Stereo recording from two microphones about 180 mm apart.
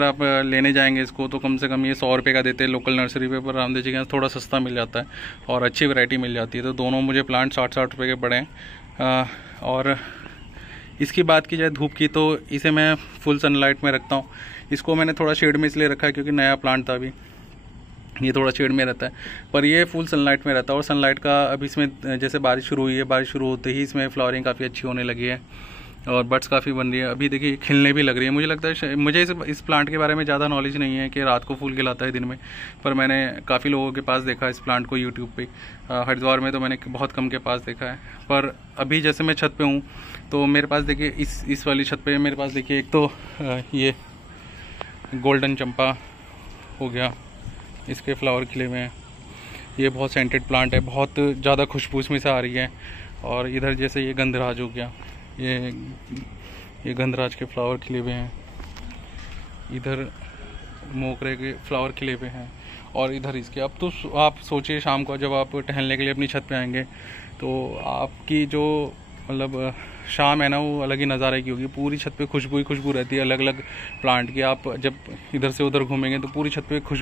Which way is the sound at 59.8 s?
Centre (ahead or behind).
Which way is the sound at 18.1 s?
10° left (ahead or behind).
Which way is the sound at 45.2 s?
5° left (ahead or behind).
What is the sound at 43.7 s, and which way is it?
Speech, 15° left (ahead or behind).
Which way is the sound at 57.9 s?
25° left (ahead or behind).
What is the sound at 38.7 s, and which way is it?
Speech, 10° left (ahead or behind).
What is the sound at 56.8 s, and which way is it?
Speech, 10° left (ahead or behind).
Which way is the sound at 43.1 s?
5° left (ahead or behind).